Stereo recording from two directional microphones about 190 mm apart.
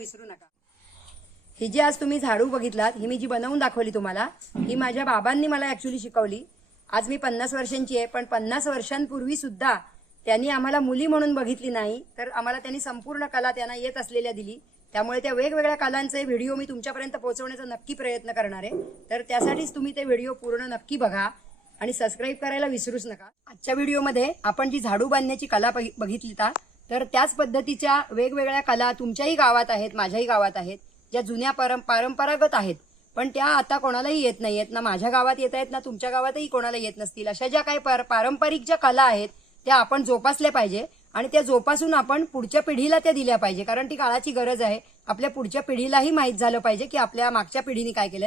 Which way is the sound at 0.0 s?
15° left (ahead or behind).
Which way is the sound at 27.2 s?
30° left (ahead or behind).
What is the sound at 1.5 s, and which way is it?
A woman's voice, 5° left (ahead or behind).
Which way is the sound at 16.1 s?
5° left (ahead or behind).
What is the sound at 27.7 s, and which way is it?
Speech, 5° left (ahead or behind).